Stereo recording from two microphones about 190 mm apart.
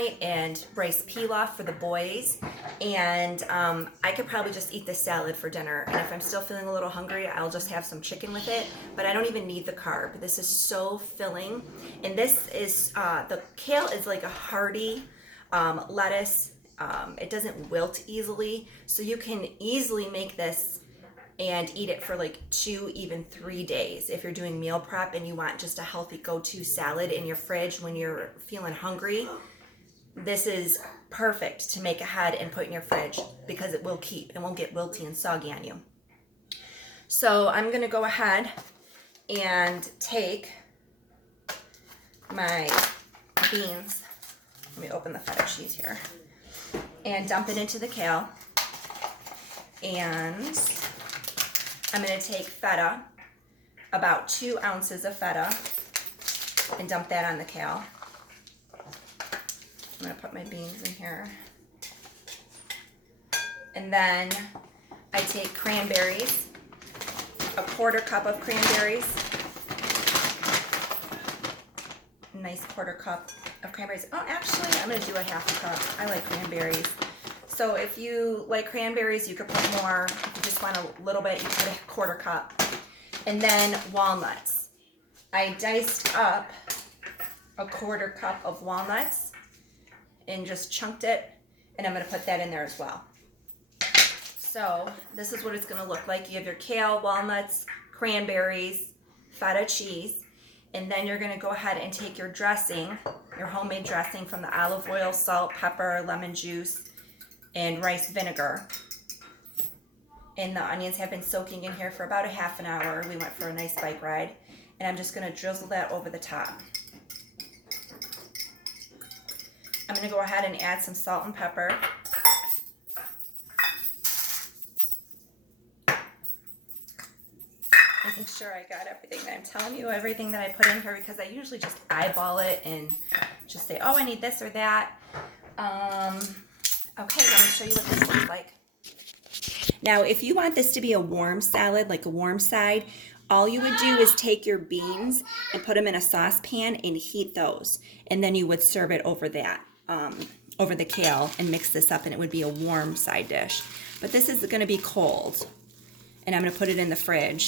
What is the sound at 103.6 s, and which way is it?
Speech, 5° right (ahead or behind).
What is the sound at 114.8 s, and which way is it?
Speech, 5° right (ahead or behind).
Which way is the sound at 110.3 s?
10° right (ahead or behind).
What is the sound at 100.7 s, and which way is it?
A woman's voice, 5° right (ahead or behind).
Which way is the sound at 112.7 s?
5° right (ahead or behind).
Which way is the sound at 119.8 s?
5° right (ahead or behind).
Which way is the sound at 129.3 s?
5° right (ahead or behind).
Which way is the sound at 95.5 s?
5° right (ahead or behind).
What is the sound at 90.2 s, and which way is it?
Speech, 5° right (ahead or behind).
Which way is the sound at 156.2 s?
55° right (ahead or behind).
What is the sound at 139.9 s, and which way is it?
A child's voice, 50° right (ahead or behind).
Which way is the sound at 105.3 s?
5° right (ahead or behind).